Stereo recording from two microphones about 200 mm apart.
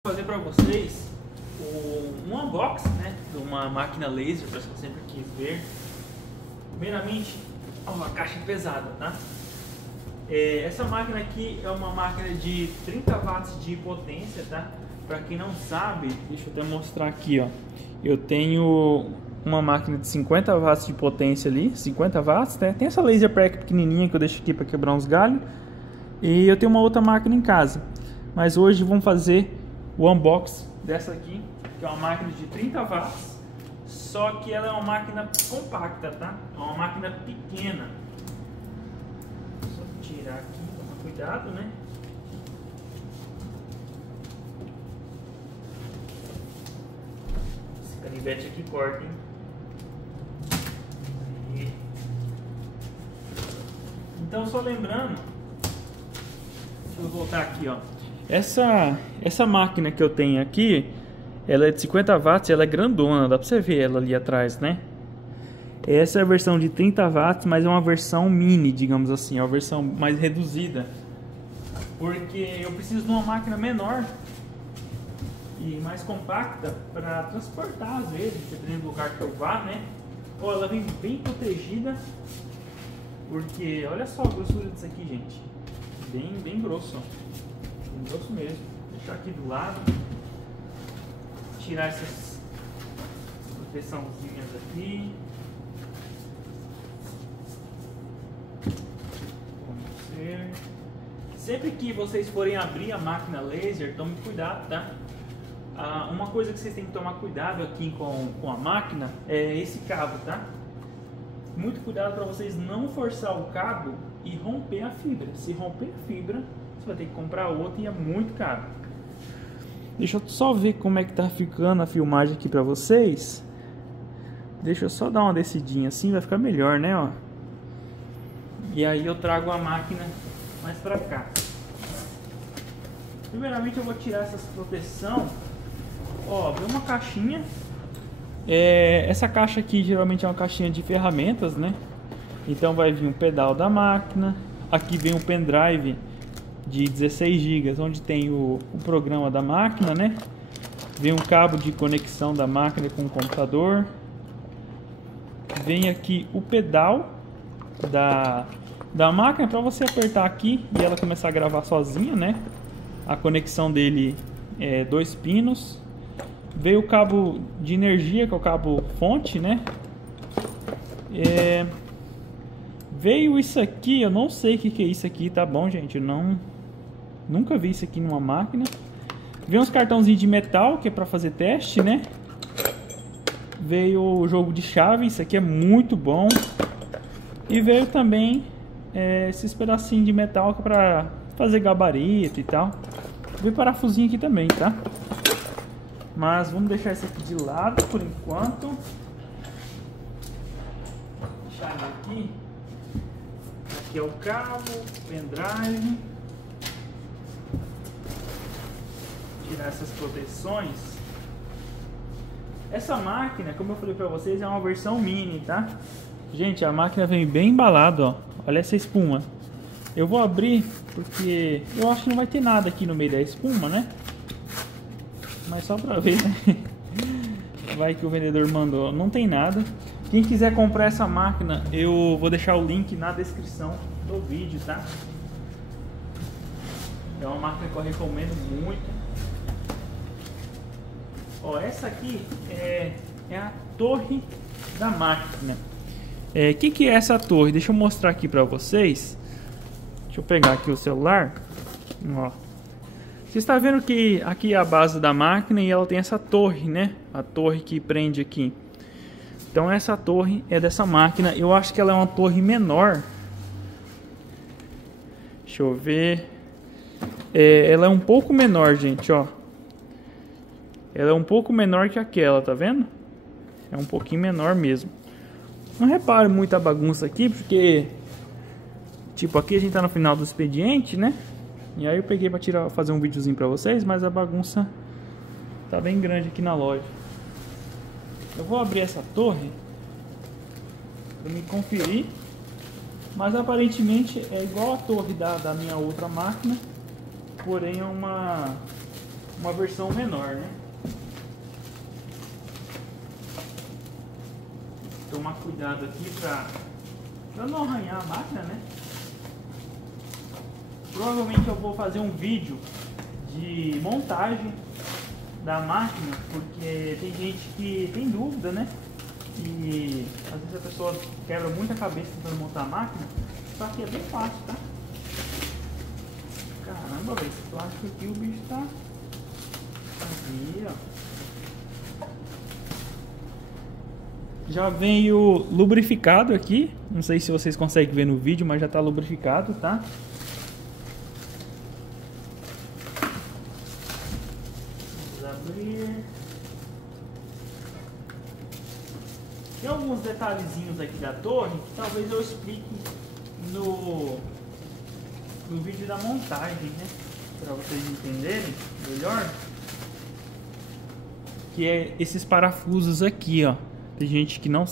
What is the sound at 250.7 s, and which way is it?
Speech, 10° right (ahead or behind).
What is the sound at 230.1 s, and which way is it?
Speech, 15° right (ahead or behind).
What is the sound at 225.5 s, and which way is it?
Speech, 25° right (ahead or behind).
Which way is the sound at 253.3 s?
5° right (ahead or behind).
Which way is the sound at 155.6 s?
35° right (ahead or behind).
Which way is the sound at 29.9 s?
35° right (ahead or behind).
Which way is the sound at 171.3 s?
30° right (ahead or behind).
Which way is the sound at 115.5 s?
25° right (ahead or behind).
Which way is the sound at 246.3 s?
45° right (ahead or behind).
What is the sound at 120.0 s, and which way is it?
Speech, 25° right (ahead or behind).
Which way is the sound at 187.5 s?
35° right (ahead or behind).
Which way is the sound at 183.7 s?
30° right (ahead or behind).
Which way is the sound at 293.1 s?
30° right (ahead or behind).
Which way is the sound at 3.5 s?
Centre (ahead or behind).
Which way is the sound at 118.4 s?
10° right (ahead or behind).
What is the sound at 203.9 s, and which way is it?
Speech, centre (ahead or behind).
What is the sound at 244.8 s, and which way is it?
Speech, 20° right (ahead or behind).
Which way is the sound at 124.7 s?
15° right (ahead or behind).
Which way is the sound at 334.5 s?
25° right (ahead or behind).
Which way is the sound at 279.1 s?
10° right (ahead or behind).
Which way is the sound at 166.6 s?
30° right (ahead or behind).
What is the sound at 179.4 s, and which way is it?
Speech, 30° right (ahead or behind).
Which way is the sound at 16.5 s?
30° right (ahead or behind).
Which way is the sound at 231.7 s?
40° right (ahead or behind).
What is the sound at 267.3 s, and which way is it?
Speech, 20° right (ahead or behind).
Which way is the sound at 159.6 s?
30° right (ahead or behind).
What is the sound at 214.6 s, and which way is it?
A man's voice, 15° right (ahead or behind).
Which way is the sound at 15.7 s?
10° right (ahead or behind).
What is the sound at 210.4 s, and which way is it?
Speech, centre (ahead or behind).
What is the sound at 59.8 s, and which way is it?
Speech, 15° right (ahead or behind).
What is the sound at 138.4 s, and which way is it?
A man's voice, 30° right (ahead or behind).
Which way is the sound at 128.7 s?
20° right (ahead or behind).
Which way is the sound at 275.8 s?
15° right (ahead or behind).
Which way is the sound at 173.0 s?
30° right (ahead or behind).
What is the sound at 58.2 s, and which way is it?
A woman's voice, 35° right (ahead or behind).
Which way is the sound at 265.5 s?
5° left (ahead or behind).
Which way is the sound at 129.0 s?
5° right (ahead or behind).